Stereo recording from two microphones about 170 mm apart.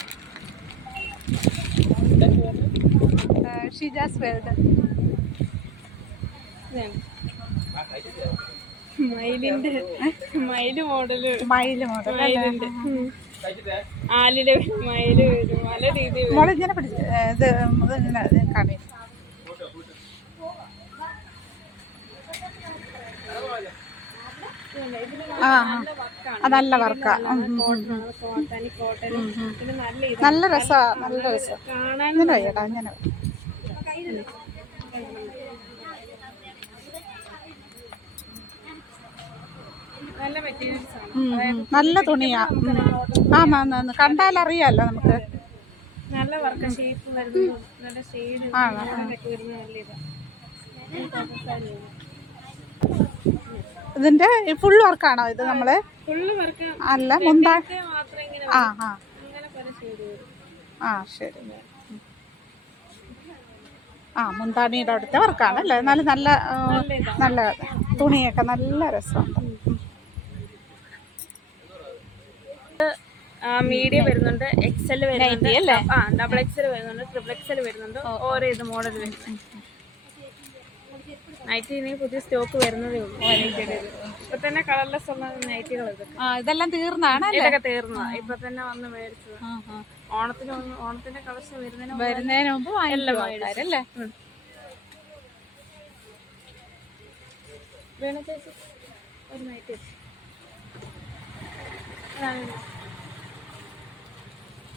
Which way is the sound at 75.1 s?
10° left (ahead or behind).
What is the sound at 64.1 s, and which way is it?
A woman's voice, centre (ahead or behind).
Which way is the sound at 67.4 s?
15° right (ahead or behind).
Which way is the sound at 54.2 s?
5° right (ahead or behind).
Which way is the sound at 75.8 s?
5° right (ahead or behind).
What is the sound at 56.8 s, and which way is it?
Speech, 15° right (ahead or behind).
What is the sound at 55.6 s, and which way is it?
Speech, 15° right (ahead or behind).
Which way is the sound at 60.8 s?
Centre (ahead or behind).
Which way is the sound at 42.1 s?
Centre (ahead or behind).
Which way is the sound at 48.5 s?
Centre (ahead or behind).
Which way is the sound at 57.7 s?
40° right (ahead or behind).